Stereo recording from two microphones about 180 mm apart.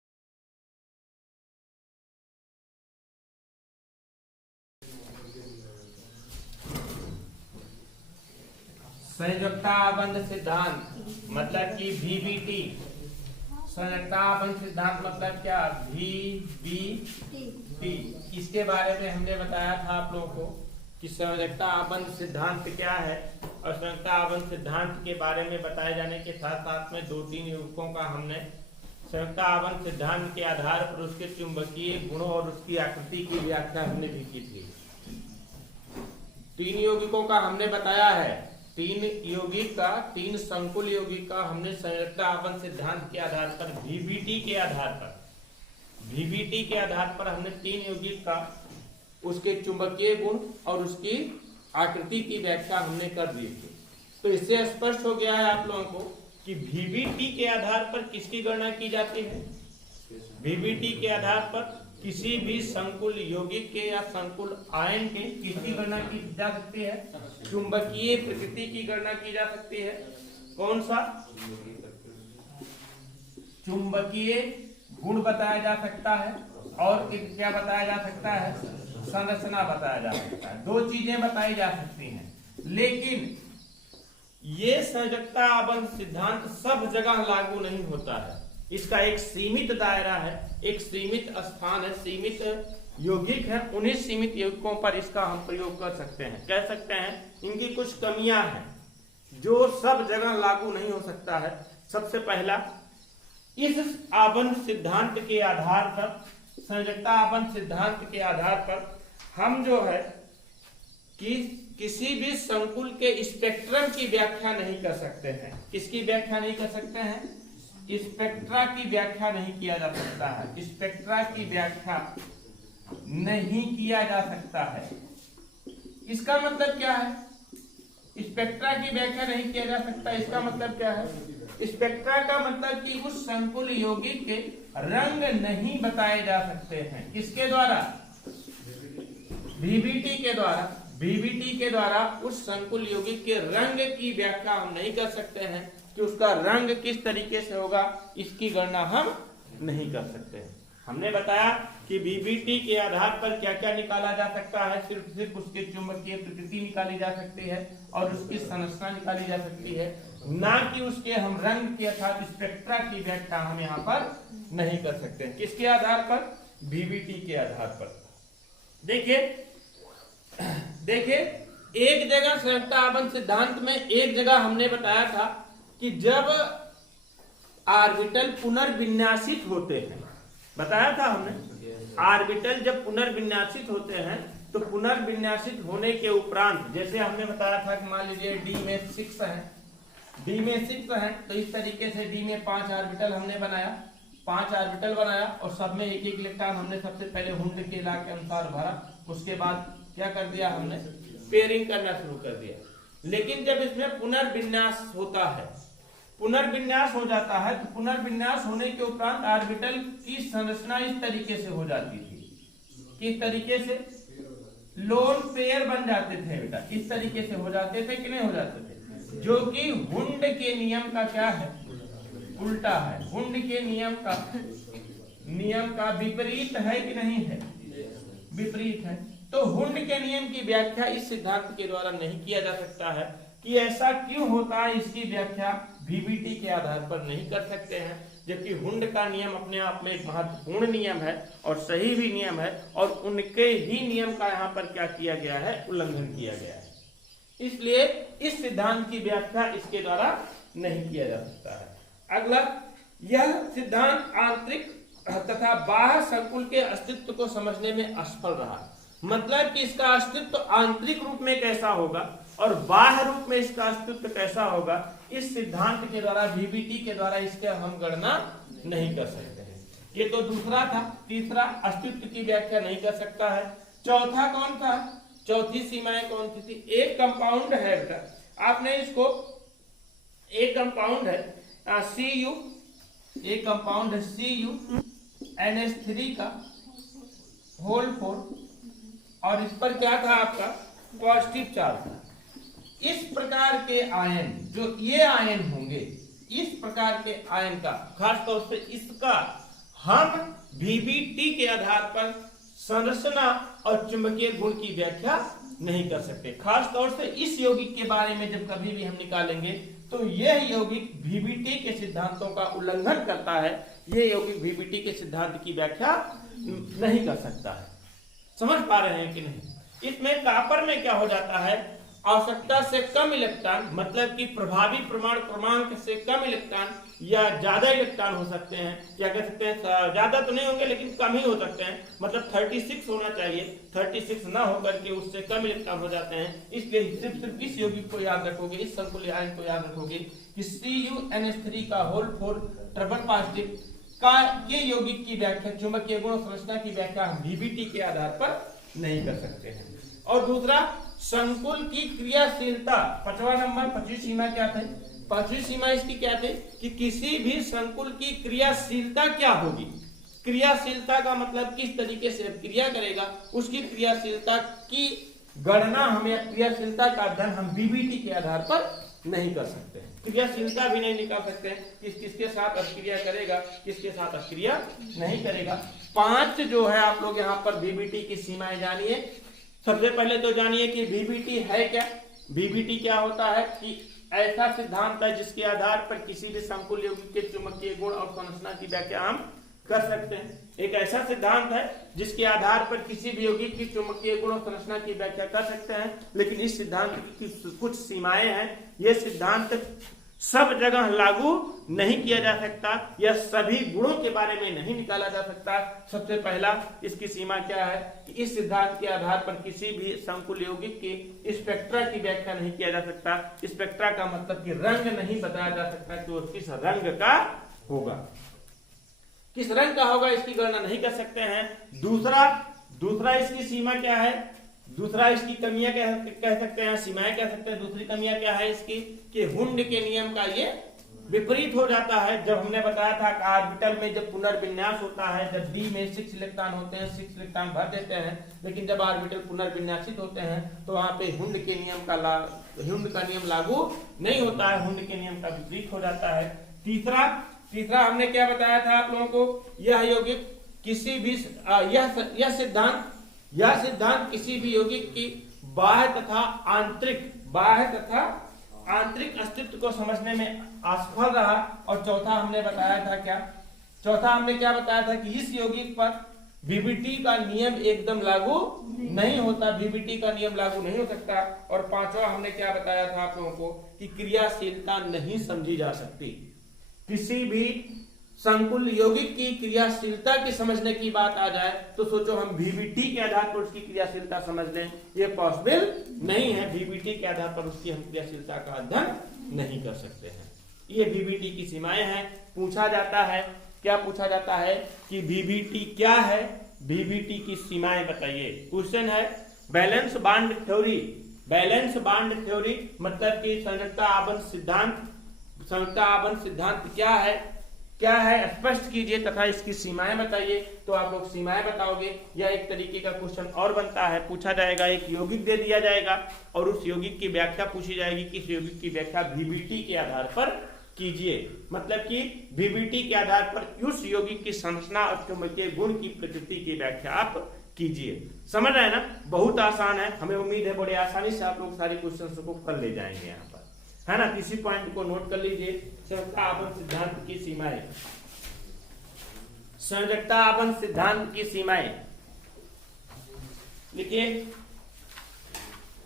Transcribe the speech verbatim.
संयोजकताबंध सिद्धांत मतलब कि वी बी टी। संयोजकताबंध सिद्धांत मतलब क्या? We B T. इसके बारे में हमने बताया था आप लोगों को कि संयोजकताबंध सिद्धांत क्या है, और संयोजकताबंध सिद्धांत के बारे में बताए जाने के साथ साथ में दो तीन युग्मों का हमने संयोजकताबंध सिद्धांत के आधार पर उसके चुंबकीय गुणों और उसकी आकृति की व्याख्या हमने भी की थी। तीन यौगिकों का हमने बताया है, तीन यौगिक का, तीन संकुल यौगिक का हमने संयोजकताबंध सिद्धांत के आधार पर वी बी टी के आधार पर वी बी टी के आधार पर हमने तीन यौगिक का उसके चुंबकीय गुण और उसकी आकृति की व्याख्या हमने कर दी थी। तो इससे स्पष्ट हो गया है आप लोगों को कि वी बी टी के आधार पर किसकी गणना की जाती है? वी बी टी के आधार पर किसी भी संकुल यौगिक के या संकुल आयन के किसकी गणना की जा सकती है? चुंबकीय प्रकृति की गणना की जा सकती है। कौन सा? चुंबकीय गुण बताया जा सकता है और एक क्या बताया जा सकता है? संरचना बताया जा सकता है। दो चीजें बताई जा सकती हैं, लेकिन ये संयोजकताबंध सिद्धांत सब जगह लागू नहीं होता है। इसका एक सीमित दायरा है, एक सीमित स्थान है, सीमित यौगिक है। उन्हीं सीमित यौगिकों पर इसका हम प्रयोग कर सकते हैं। कह सकते हैं इनकी कुछ कमियां हैं जो सब जगह लागू नहीं हो सकता है। सबसे पहला, इस आबंध सिद्धांत के आधार पर, संयोजकताबंध सिद्धांत के आधार पर हम जो है कि किसी भी संकुल के स्पेक्ट्रम की व्याख्या नहीं कर सकते हैं। किसकी व्याख्या नहीं कर सकते हैं? स्पेक्ट्रा की व्याख्या नहीं किया जा सकता है। स्पेक्ट्रा की व्याख्या नहीं किया जा सकता है। इसका मतलब क्या है? स्पेक्ट्रा की व्याख्या नहीं किया जा सकता, इसका मतलब क्या है? स्पेक्ट्रा का मतलब कि उस संकुल यौगिक के रंग नहीं बताए जा सकते हैं। किसके द्वारा? वी बी टी के द्वारा। वी बी टी के द्वारा उस संकुल यौगिक के रंग की व्याख्या हम नहीं कर सकते हैं कि उसका रंग किस तरीके से होगा, इसकी गणना हम नहीं कर सकते हैं। हमने बताया कि वी बी टी के आधार पर क्या क्या निकाला जा सकता है? सिर्फ सिर्फ उसके चुंबकीय प्रकृति निकाली जा सकती है और उसकी संरचना निकाली जा सकती है, ना कि उसके हम रंग के अर्थात स्पेक्ट्रा की व्याख्या हम यहाँ पर नहीं कर सकते। किसके आधार पर? वी बी टी के आधार पर। देखिए देखिए एक जगह संयोजकताबंध सिद्धांत में एक जगह हमने बताया था कि जब ऑर्बिटल पुनर्विन्यासित होते हैं, बताया था हमने, ऑर्बिटल जब पुनर्विन्यासित होते हैं तो पुनर्विन्यासित होने के उपरांत, जैसे हमने बताया था कि मान लीजिए डी में सिक्स है, डी में सिक्स है तो इस तरीके से डी में पांच ऑर्बिटल हमने बनाया, पांच ऑर्बिटल बनाया और सब में एक एक इलेक्ट्रॉन हमने सबसे पहले हुंड के लॉ के अनुसार भरा। उसके बाद क्या कर दिया हमने? पेयरिंग करना शुरू कर दिया। लेकिन जब इसमें पुनर्विन्यास होता है, पुनर्विन्यास हो जाता है तो पुनर्विन्यास होने के उपरांत ऑर्बिटल की संरचना इस तरीके से हो जाती थी। किस तरीके से? लोन पेयर बन जाते थे बेटा, इस तरीके से हो जाते थे कि नहीं हो जाते थे, जो कि हुंड के नियम का क्या है? उल्टा है। हुंड के नियम का नियम का विपरीत है कि नहीं है? विपरीत है। तो हुंड के नियम की व्याख्या इस सिद्धांत के द्वारा नहीं किया जा सकता है कि ऐसा क्यों होता है, इसकी व्याख्या वी बी टी के आधार पर नहीं कर सकते हैं। जबकि हुंड का नियम अपने आप में एक महत्वपूर्ण नियम है और सही भी नियम है, और उनके ही नियम का यहाँ पर क्या किया गया है? उल्लंघन किया गया है। इसलिए इस सिद्धांत की व्याख्या इसके द्वारा नहीं किया जा सकता है। अगला, यह सिद्धांत आंतरिक तथा बाह्य संकुल के अस्तित्व को समझने में असफल रहा। मतलब कि इसका अस्तित्व आंतरिक रूप में कैसा होगा और बाह्य रूप में इसका अस्तित्व कैसा होगा, इस सिद्धांत के द्वारा, वी बी टी के द्वारा इसके हम गणना नहीं कर सकते हैं। ये तो दूसरा था। तीसरा, अस्तित्व की व्याख्या नहीं कर सकता है। चौथा कौन था? चौथी सीमाएं कौन सी थी? एक कंपाउंड है बेटा, आपने इसको एक कंपाउंड है सी यू, एक कंपाउंड है सी यू एन एच थ्री का होल फोर, और इस पर क्या था आपका पॉजिटिव चार्ज था। इस प्रकार के आयन, जो ये आयन होंगे, इस प्रकार के आयन का खास तौर से इसका हम वी बी टी के आधार पर संरचना और चुंबकीय गुण की व्याख्या नहीं कर सकते। खास तौर से इस यौगिक के बारे में जब कभी भी हम निकालेंगे तो यह यौगिक वी बी टी के सिद्धांतों का उल्लंघन करता है, यह यौगिक वी बी टी के सिद्धांत की व्याख्या नहीं कर सकता है। समझ पा रहे हैं कि नहीं? इसमें कॉपर में क्या हो जाता है, आवश्यकता से कम इलेक्ट्रॉन, मतलब कि प्रभावी प्रमाण क्रमांक से कम इलेक्ट्रॉन या ज्यादा इलेक्ट्रॉन हो सकते हैं, क्या कह सकते हैं, ज्यादा तो नहीं होंगे लेकिन कम ही हो सकते हैं, मतलब छत्तीस होना चाहिए, छत्तीस ना होकर के उससे कम इलेक्ट्रॉन हो जाते हैं। इसलिए सिर्फ सिर्फ इस यौगिक को याद रखोगे, इस संकुल आयन को याद रखोगे कि सी यू एन एच थ्री का होल फोर ट्रिपल पॉजिटिव का के यौगिक की व्याख्या, चुंबकीय गुण संरचना की व्याख्या हम वी बी टी के आधार पर नहीं कर सकते हैं। और दूसरा, संकुल की क्रियाशीलता, पांचवा नंबर पांचवी सीमा क्या थे, पांचवी सीमा इसकी क्या थे कि किसी भी संकुल की क्रियाशीलता क्या होगी। क्रियाशीलता का मतलब किस तरीके से क्रिया करेगा, उसकी क्रियाशीलता की गणना हमें, क्रियाशीलता का अध्ययन हम वी बी टी के आधार पर नहीं कर सकते हैं। क्रियाशीलता भी नहीं निकाल सकते हैं, किस किसके साथ अक्रिया करेगा, किसके साथ अक्रिया नहीं करेगा। पांच जो है आप लोग यहाँ पर वी बी टी की सीमाएं जानिए। सबसे पहले तो जानिए कि वी बी टी है क्या। वी बी टी क्या होता है कि ऐसा सिद्धांत है जिसके आधार पर किसी भी संकुल यौगिक के चुंबकीय गुण और संरचना की व्याख्या हम कर सकते हैं। एक ऐसा सिद्धांत है जिसके आधार पर किसी भी यौगिक की चुंबकीय गुण और संरचना की व्याख्या कर सकते हैं, लेकिन इस सिद्धांत की कुछ सीमाएं हैं। यह सिद्धांत सब जगह लागू नहीं किया जा सकता या सभी गुणों के बारे में नहीं निकाला जा सकता। सबसे पहला इसकी सीमा क्या है कि इस सिद्धांत के आधार पर किसी भी संकुल यौगिक के स्पेक्ट्रा की व्याख्या नहीं किया जा सकता। स्पेक्ट्रा का मतलब कि रंग नहीं बताया जा सकता कि वो किस रंग का होगा, किस रंग का होगा, इसकी गणना नहीं कर सकते हैं। दूसरा दूसरा इसकी सीमा क्या है, दूसरा इसकी कमियां कह, कह सकते हैं, सीमाएं कह सकते हैं। दूसरी कमियां क्या है इसकी कि हुंड के नियम का ये विपरीत हो जाता है। जब हमने बताया था कि ऑर्बिटल में जब पुनर्विन्यास होता है, जब डी में सिक्स इलेक्ट्रॉन होते हैं, सिक्स इलेक्ट्रॉन भर देते हैं, लेकिन जब ऑर्बिटल पुनर्विन्यासित होते हैं तो वहां पे हुंड के नियम का हुंड का नियम लागू नहीं होता है, हुंड के नियम का विपरीत हो जाता है। तीसरा तीसरा हमने क्या बताया था आप लोगों को, यह यौगिक किसी भी यह यह सिद्धांत यह सिद्धांत किसी भी यौगिक की बाह्य तथा आंतरिक बाह्य तथा आंतरिक अस्तित्व को समझने में असफल रहा। और चौथा हमने बताया था क्या, चौथा हमने क्या बताया था कि इस यौगिक पर वी बी टी का नियम एकदम लागू नहीं होता, वी बी टी का नियम लागू नहीं हो सकता। और पांचवा हमने क्या बताया था आप लोगों को कि क्रियाशीलता नहीं समझी जा सकती। किसी भी संकुल यौगिक की क्रियाशीलता की समझने की बात आ जाए तो सोचो हम वी बी टी के आधार पर उसकी क्रियाशीलता समझ लें, ये पॉसिबल नहीं है। वी बी टी के आधार पर उसकी हम क्रियाशीलता का अध्ययन नहीं कर सकते हैं। ये वी बी टी की सीमाएं हैं। पूछा जाता है, क्या पूछा जाता है कि वी बी टी क्या है, वी बी टी की सीमाएं बताइए। क्वेश्चन है valence bond theory. Valence bond theory मतलब कि संरचना आबंध सिद्धांत, संरचना आबंध सिद्धांत क्या है, क्या है स्पष्ट कीजिए तथा इसकी सीमाएं बताइए। तो आप लोग सीमाएं बताओगे या एक तरीके का क्वेश्चन और बनता है, पूछा जाएगा एक यौगिक दे दिया जाएगा और उस यौगिक की व्याख्या पूछी जाएगी कि इस यौगिक की व्याख्या वी बी टी के आधार पर कीजिए। मतलब कि वी बी टी के आधार पर उस यौगिक की संरचना और चुंबकीय गुण की प्रकृति की व्याख्या आप कीजिए। समझ रहे हैं ना, बहुत आसान है। हमें उम्मीद है बड़े आसानी से आप लोग सारे क्वेश्चन को कर ले जाएंगे यहाँ पर, है ना। किसी पॉइंट को नोट कर लीजिए। संरचना आबंध सिद्धांत की सीमाएं, संरचना आबंध सिद्धांत की सीमाएं लिखिए।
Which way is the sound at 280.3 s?
40° right (ahead or behind).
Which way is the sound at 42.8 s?
40° right (ahead or behind).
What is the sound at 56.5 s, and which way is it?
Speech, 40° right (ahead or behind).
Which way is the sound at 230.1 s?
5° right (ahead or behind).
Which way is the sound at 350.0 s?
45° right (ahead or behind).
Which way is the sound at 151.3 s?
30° right (ahead or behind).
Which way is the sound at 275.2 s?
35° right (ahead or behind).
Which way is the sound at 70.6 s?
35° right (ahead or behind).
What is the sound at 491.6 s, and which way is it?
A man's voice, 35° right (ahead or behind).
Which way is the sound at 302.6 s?
30° right (ahead or behind).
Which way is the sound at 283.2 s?
20° right (ahead or behind).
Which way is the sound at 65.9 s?
15° right (ahead or behind).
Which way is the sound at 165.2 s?
45° right (ahead or behind).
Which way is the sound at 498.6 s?
35° left (ahead or behind).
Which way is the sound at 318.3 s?
30° right (ahead or behind).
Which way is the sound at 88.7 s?
20° right (ahead or behind).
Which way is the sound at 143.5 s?
45° right (ahead or behind).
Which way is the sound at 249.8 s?
35° right (ahead or behind).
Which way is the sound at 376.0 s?
Centre (ahead or behind).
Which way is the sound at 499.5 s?
10° left (ahead or behind).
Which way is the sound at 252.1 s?
45° right (ahead or behind).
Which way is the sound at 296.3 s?
20° right (ahead or behind).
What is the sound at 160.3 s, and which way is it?
Speech, 25° right (ahead or behind).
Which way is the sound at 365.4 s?
15° right (ahead or behind).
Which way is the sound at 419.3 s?
25° left (ahead or behind).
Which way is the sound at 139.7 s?
10° right (ahead or behind).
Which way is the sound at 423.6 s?
30° right (ahead or behind).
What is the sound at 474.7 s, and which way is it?
A man's voice, 35° right (ahead or behind).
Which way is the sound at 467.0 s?
30° right (ahead or behind).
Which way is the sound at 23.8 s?
35° right (ahead or behind).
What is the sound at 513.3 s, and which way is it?
A man's voice, 15° left (ahead or behind).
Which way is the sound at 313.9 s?
15° left (ahead or behind).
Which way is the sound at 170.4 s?
40° right (ahead or behind).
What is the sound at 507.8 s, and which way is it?
A man's voice, 20° right (ahead or behind).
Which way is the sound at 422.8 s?
10° right (ahead or behind).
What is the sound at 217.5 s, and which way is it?
Speech, 10° right (ahead or behind).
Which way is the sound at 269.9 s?
30° right (ahead or behind).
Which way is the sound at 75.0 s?
15° right (ahead or behind).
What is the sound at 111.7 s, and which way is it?
Speech, 40° right (ahead or behind).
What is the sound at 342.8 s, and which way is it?
A man's voice, 25° right (ahead or behind).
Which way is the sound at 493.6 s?
15° left (ahead or behind).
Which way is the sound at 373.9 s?
40° right (ahead or behind).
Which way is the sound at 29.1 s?
30° right (ahead or behind).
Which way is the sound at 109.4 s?
45° right (ahead or behind).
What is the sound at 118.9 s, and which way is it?
Speech, 25° right (ahead or behind).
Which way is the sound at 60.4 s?
35° right (ahead or behind).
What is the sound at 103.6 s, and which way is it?
Speech, 25° right (ahead or behind).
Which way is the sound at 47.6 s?
20° right (ahead or behind).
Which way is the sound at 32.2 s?
20° right (ahead or behind).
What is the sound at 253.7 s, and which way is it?
A man's voice, 40° right (ahead or behind).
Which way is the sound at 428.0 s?
35° right (ahead or behind).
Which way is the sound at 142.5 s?
30° right (ahead or behind).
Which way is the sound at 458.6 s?
45° right (ahead or behind).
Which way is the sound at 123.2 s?
15° right (ahead or behind).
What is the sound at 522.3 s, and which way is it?
Speech, 30° left (ahead or behind).